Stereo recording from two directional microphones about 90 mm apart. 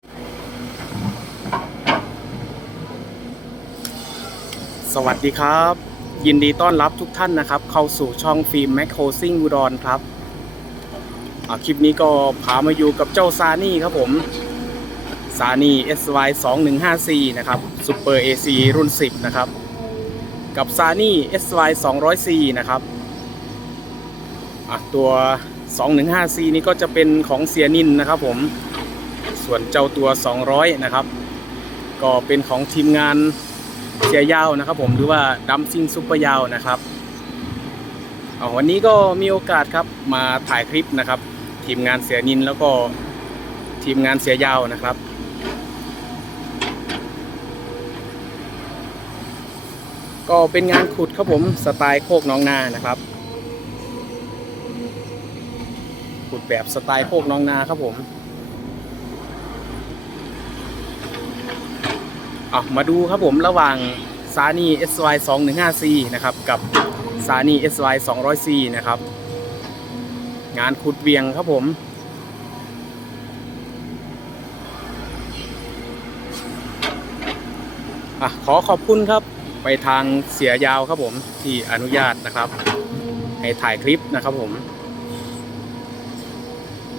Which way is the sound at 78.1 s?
10° right (ahead or behind).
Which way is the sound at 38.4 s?
10° right (ahead or behind).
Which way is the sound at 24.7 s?
15° right (ahead or behind).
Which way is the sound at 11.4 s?
15° right (ahead or behind).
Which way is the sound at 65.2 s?
15° right (ahead or behind).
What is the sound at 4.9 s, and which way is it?
Speech, 15° right (ahead or behind).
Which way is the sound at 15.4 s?
15° right (ahead or behind).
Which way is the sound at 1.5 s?
10° right (ahead or behind).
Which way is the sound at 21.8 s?
15° right (ahead or behind).